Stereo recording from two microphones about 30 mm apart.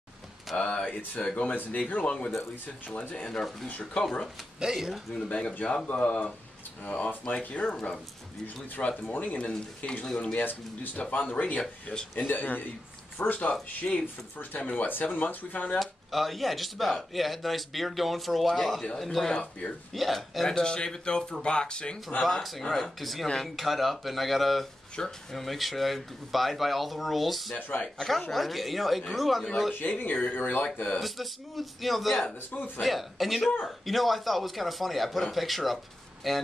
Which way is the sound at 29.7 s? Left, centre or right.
Left.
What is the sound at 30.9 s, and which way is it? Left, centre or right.
Speech, centre.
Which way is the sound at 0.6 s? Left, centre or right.
Left.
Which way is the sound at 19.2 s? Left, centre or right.
Left.